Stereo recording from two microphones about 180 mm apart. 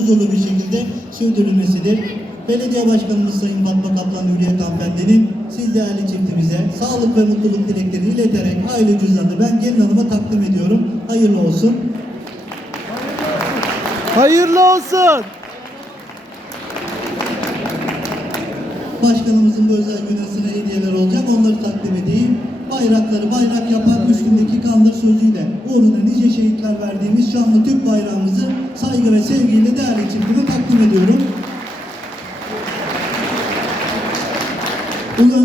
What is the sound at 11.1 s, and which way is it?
A man's voice, 60° right (ahead or behind).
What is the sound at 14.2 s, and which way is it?
Speech, 15° right (ahead or behind).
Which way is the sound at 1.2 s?
55° right (ahead or behind).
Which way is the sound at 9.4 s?
60° right (ahead or behind).